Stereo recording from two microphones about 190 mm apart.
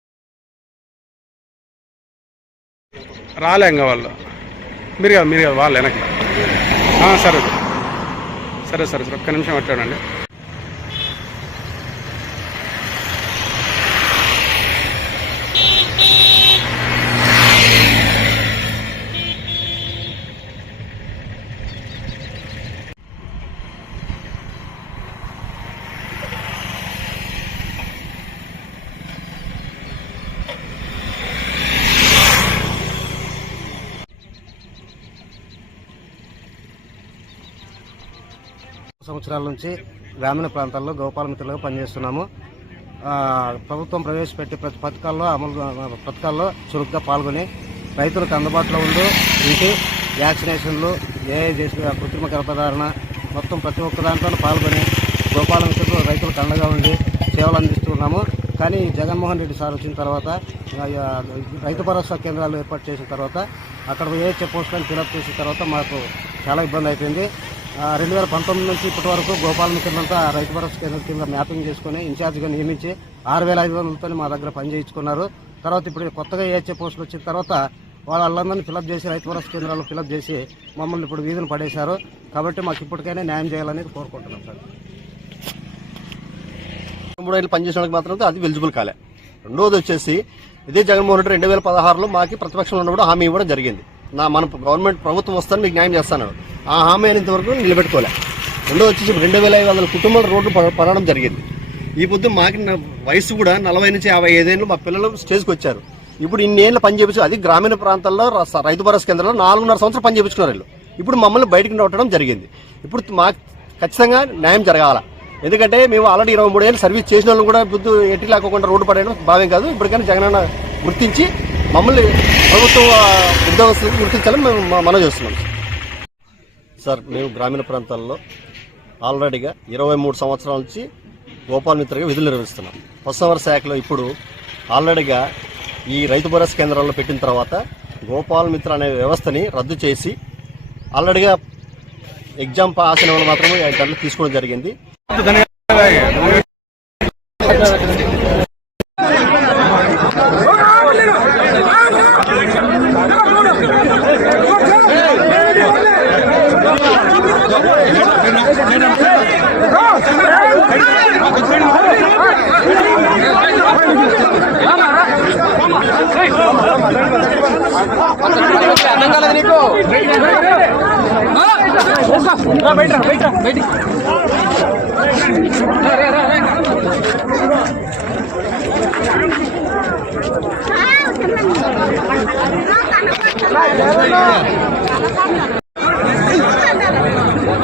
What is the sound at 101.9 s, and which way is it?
A man's voice, 70° right (ahead or behind).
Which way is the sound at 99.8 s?
50° right (ahead or behind).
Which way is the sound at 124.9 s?
25° right (ahead or behind).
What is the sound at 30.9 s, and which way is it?
Vehicle, 90° right.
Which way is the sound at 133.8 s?
20° right (ahead or behind).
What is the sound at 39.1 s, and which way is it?
Speech, 25° right (ahead or behind).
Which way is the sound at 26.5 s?
35° right (ahead or behind).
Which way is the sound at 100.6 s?
30° right (ahead or behind).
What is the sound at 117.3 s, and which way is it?
Speech, 30° right (ahead or behind).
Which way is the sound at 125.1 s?
10° right (ahead or behind).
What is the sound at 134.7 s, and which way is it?
A man's voice, 30° right (ahead or behind).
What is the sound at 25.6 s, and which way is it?
Vehicle, 15° right (ahead or behind).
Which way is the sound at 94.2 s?
30° right (ahead or behind).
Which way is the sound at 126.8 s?
30° right (ahead or behind).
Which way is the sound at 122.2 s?
55° right (ahead or behind).